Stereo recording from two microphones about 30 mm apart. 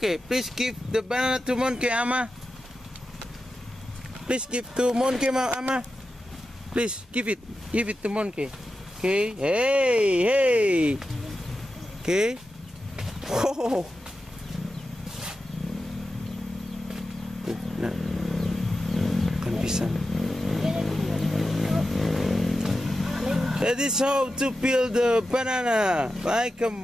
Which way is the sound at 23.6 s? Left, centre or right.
Right.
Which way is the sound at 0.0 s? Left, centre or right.
Centre.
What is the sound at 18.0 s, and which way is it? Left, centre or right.
Vehicle, centre.